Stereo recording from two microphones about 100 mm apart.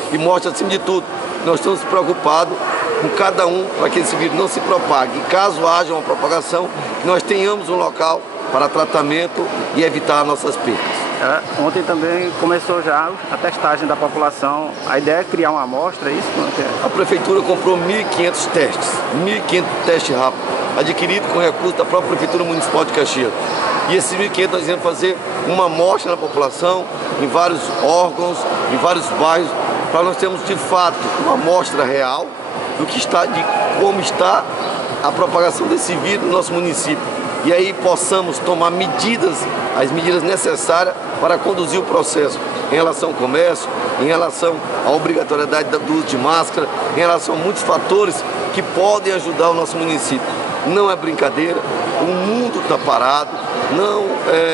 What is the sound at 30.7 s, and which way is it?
Speech, centre (ahead or behind).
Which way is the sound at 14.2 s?
25° right (ahead or behind).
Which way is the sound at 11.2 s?
25° right (ahead or behind).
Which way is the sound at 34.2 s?
Centre (ahead or behind).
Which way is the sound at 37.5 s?
5° left (ahead or behind).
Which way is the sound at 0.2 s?
Centre (ahead or behind).